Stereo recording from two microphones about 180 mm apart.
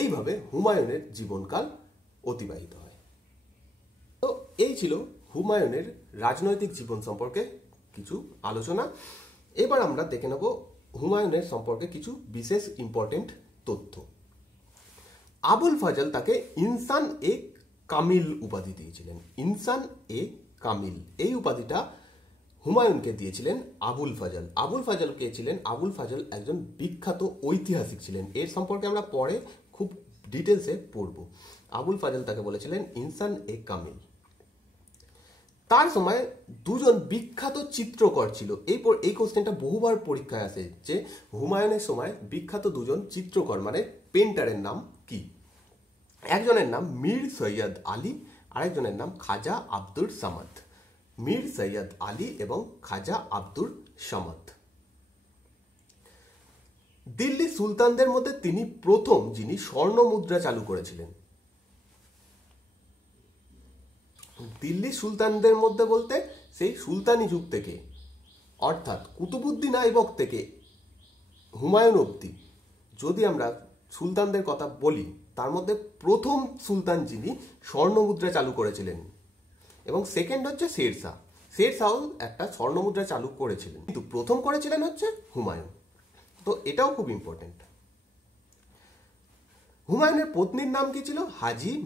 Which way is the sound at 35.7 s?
20° left (ahead or behind).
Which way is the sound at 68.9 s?
25° left (ahead or behind).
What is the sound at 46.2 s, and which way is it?
Speech, 15° left (ahead or behind).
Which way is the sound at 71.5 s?
20° left (ahead or behind).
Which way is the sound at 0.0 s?
20° left (ahead or behind).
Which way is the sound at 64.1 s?
20° left (ahead or behind).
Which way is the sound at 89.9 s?
15° left (ahead or behind).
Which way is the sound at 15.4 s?
20° left (ahead or behind).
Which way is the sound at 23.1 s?
25° left (ahead or behind).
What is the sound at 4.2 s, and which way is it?
Speech, 30° left (ahead or behind).